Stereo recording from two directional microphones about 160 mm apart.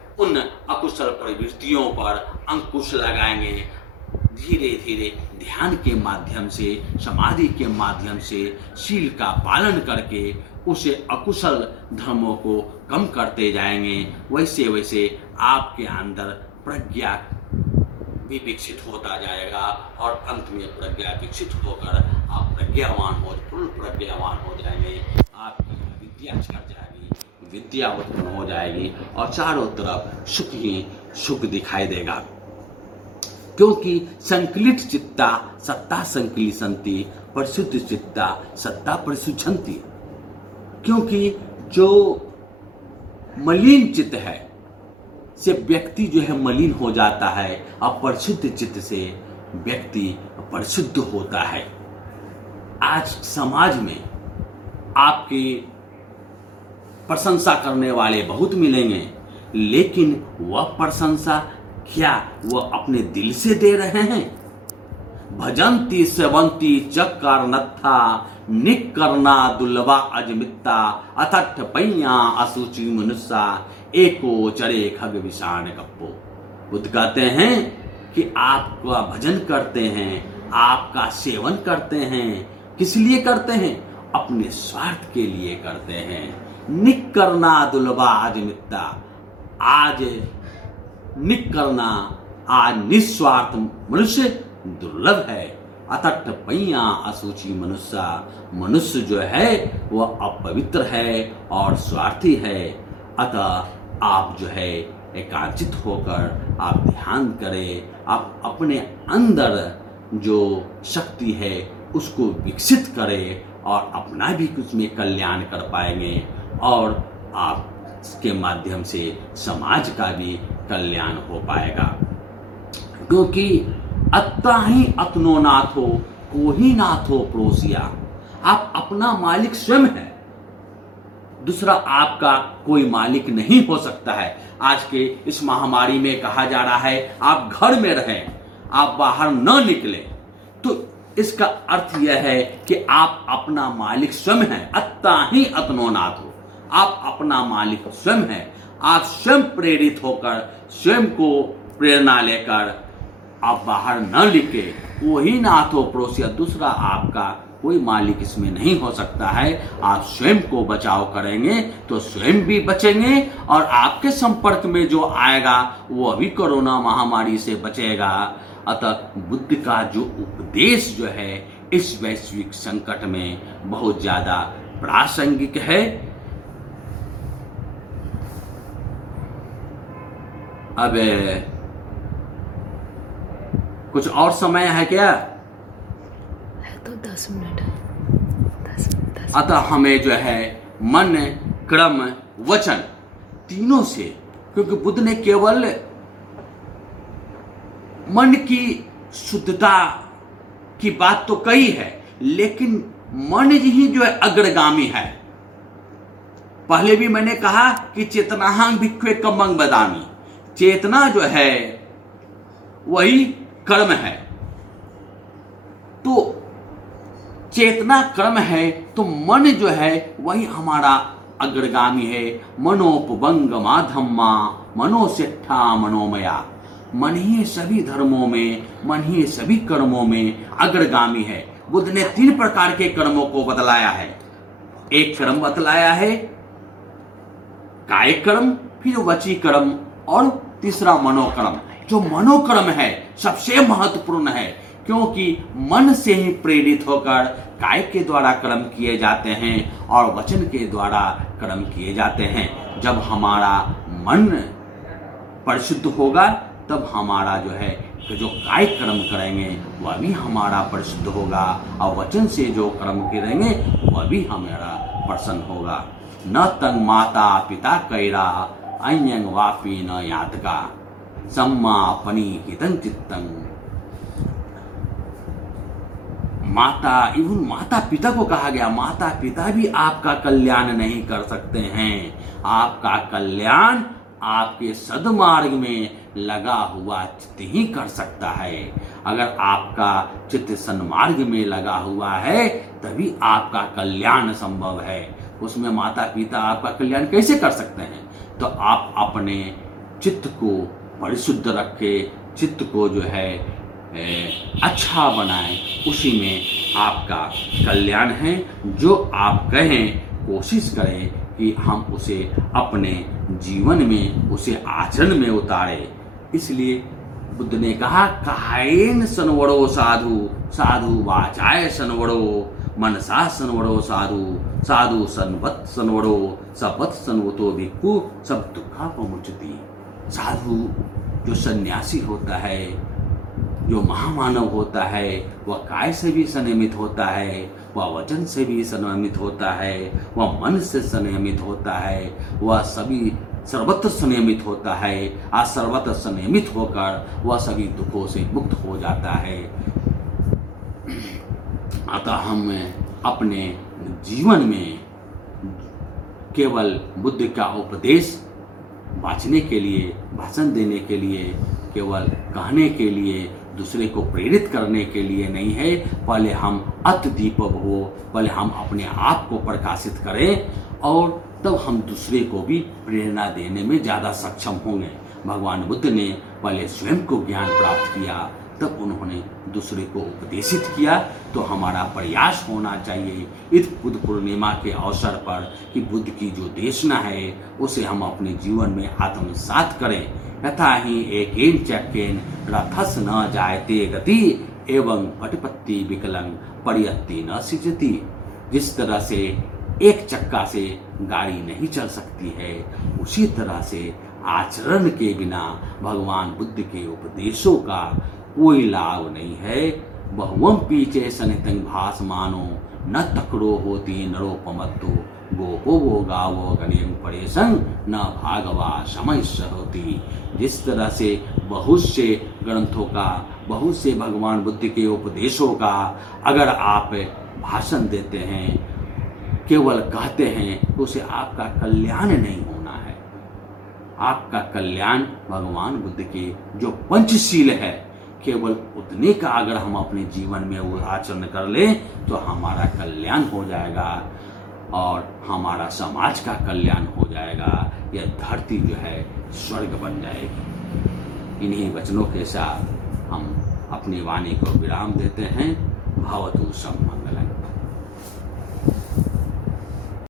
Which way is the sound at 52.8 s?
15° left (ahead or behind).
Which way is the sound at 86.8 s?
20° left (ahead or behind).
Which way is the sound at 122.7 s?
15° left (ahead or behind).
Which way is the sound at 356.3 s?
15° left (ahead or behind).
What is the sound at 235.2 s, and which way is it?
A man's voice, 15° left (ahead or behind).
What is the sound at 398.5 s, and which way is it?
Speech, 10° left (ahead or behind).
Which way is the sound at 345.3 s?
15° left (ahead or behind).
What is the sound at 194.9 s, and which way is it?
A man's voice, centre (ahead or behind).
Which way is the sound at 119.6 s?
20° left (ahead or behind).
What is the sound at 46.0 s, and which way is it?
A man's voice, 15° left (ahead or behind).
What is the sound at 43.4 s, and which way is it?
Speech, 15° left (ahead or behind).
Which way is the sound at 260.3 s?
10° left (ahead or behind).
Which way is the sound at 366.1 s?
15° left (ahead or behind).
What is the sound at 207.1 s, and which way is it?
A man's voice, 5° left (ahead or behind).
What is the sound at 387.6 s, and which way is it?
Speech, 15° left (ahead or behind).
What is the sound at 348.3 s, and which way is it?
A man's voice, 10° left (ahead or behind).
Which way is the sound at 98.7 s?
20° left (ahead or behind).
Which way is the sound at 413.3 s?
10° left (ahead or behind).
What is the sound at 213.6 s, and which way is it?
A man's voice, 5° left (ahead or behind).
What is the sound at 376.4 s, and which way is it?
Speech, 10° left (ahead or behind).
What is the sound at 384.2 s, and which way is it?
Speech, 15° left (ahead or behind).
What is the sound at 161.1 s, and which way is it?
Speech, 5° left (ahead or behind).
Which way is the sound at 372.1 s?
10° left (ahead or behind).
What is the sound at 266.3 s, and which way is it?
Speech, 10° left (ahead or behind).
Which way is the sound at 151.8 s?
15° left (ahead or behind).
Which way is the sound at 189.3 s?
10° right (ahead or behind).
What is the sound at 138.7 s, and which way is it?
Speech, 15° left (ahead or behind).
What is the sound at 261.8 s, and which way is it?
Speech, 10° left (ahead or behind).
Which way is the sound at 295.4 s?
10° left (ahead or behind).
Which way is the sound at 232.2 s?
15° left (ahead or behind).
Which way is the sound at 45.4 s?
10° left (ahead or behind).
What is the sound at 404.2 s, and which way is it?
Speech, 15° left (ahead or behind).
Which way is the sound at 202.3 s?
5° left (ahead or behind).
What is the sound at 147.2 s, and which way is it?
Speech, 15° left (ahead or behind).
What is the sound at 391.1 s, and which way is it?
Speech, 15° left (ahead or behind).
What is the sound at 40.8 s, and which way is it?
Speech, 10° left (ahead or behind).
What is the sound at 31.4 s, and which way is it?
Speech, 15° left (ahead or behind).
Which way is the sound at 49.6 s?
15° left (ahead or behind).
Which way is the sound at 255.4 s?
10° left (ahead or behind).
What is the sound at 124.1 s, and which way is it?
Speech, 15° left (ahead or behind).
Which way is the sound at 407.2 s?
10° left (ahead or behind).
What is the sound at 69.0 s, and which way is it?
Speech, 15° left (ahead or behind).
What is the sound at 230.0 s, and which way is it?
A man's voice, 10° left (ahead or behind).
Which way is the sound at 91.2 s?
20° left (ahead or behind).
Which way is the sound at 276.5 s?
5° left (ahead or behind).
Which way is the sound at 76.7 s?
15° left (ahead or behind).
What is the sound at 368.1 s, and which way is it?
Speech, 10° left (ahead or behind).